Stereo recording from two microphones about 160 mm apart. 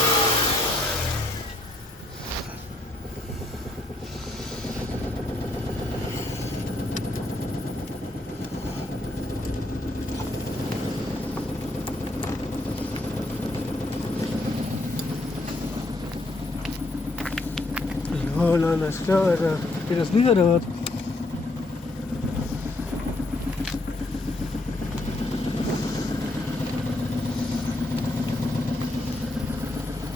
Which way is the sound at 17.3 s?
Centre (ahead or behind).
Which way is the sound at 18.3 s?
10° left (ahead or behind).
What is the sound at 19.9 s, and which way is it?
Speech, 35° left (ahead or behind).